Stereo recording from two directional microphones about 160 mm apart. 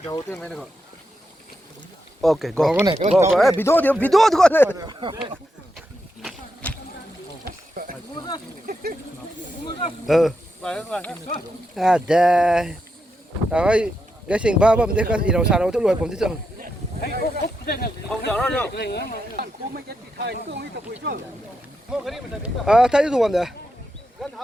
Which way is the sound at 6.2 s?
10° left (ahead or behind).